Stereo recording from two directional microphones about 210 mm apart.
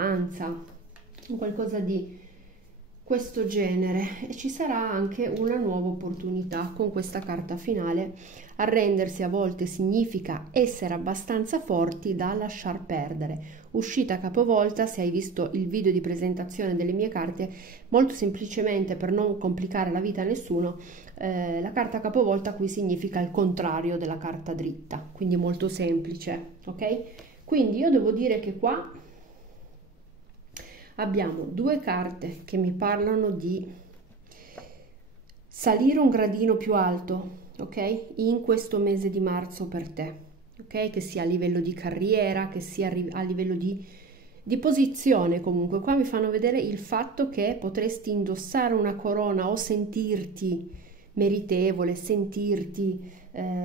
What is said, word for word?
qualcosa di questo genere, e ci sarà anche una nuova opportunità con questa carta finale. Arrendersi a volte significa essere abbastanza forti da lasciar perdere. Uscita capovolta, se hai visto il video di presentazione delle mie carte, molto semplicemente per non complicare la vita a nessuno, eh, la carta capovolta qui significa il contrario della carta dritta, quindi molto semplice, ok? Quindi io devo dire che qua abbiamo due carte che mi parlano di salire un gradino più alto, ok? In questo mese di marzo per te, ok? Che sia a livello di carriera, che sia a livello di, di posizione. Comunque qua mi fanno vedere il fatto che potresti indossare una corona o sentirti meritevole, sentirti eh,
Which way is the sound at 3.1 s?
40° right (ahead or behind).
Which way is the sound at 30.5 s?
45° right (ahead or behind).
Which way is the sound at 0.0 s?
45° right (ahead or behind).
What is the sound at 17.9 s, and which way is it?
Speech, 40° right (ahead or behind).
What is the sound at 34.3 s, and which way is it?
Mechanisms, 45° right (ahead or behind).